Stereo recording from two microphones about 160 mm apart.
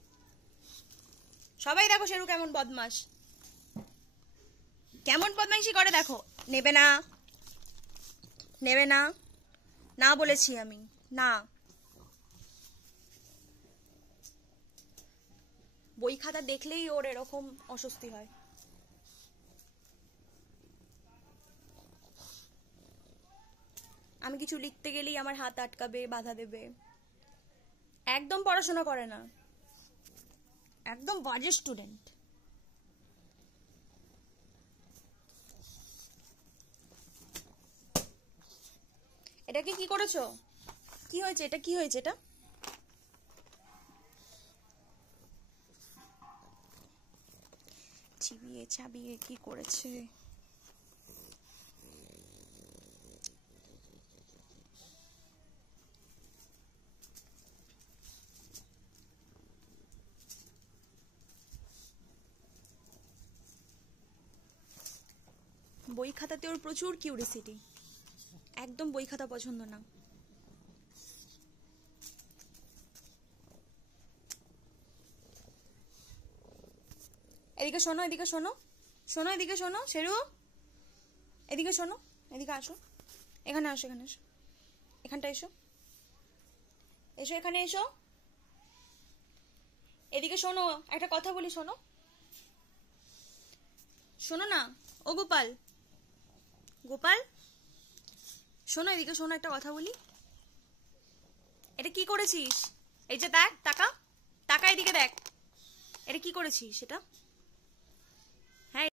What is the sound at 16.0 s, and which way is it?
Speech, 25° left (ahead or behind).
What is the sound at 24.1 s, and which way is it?
A woman's voice, 20° left (ahead or behind).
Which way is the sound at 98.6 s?
20° left (ahead or behind).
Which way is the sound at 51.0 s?
15° left (ahead or behind).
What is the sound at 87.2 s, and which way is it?
A woman's voice, 30° left (ahead or behind).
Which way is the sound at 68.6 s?
Centre (ahead or behind).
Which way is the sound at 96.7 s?
15° left (ahead or behind).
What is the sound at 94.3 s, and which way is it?
A woman's voice, 25° left (ahead or behind).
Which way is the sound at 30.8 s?
15° left (ahead or behind).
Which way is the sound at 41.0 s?
10° right (ahead or behind).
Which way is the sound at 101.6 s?
15° left (ahead or behind).